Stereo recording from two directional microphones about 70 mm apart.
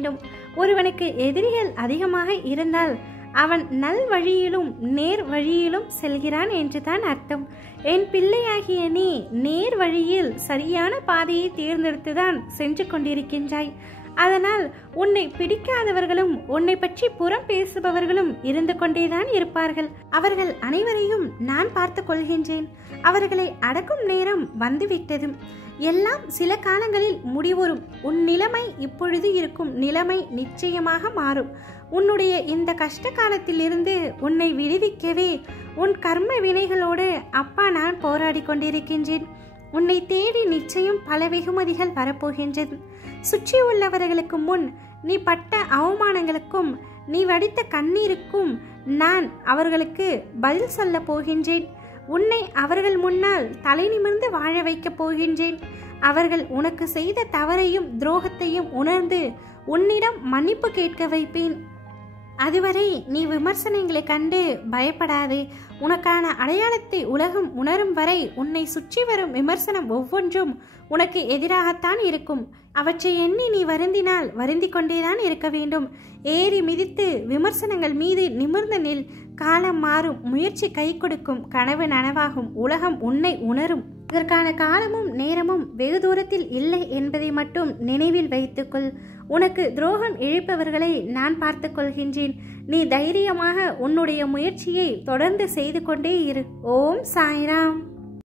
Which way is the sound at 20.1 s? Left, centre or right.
Left.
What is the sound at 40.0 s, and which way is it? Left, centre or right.
A woman's voice, left.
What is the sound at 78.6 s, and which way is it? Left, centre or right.
A woman's voice, left.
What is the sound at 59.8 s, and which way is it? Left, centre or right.
A woman's voice, left.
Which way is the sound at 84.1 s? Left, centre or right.
Left.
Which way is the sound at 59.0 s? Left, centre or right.
Left.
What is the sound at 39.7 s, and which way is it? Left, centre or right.
Speech, left.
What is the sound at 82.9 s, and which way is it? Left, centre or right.
A woman's voice, left.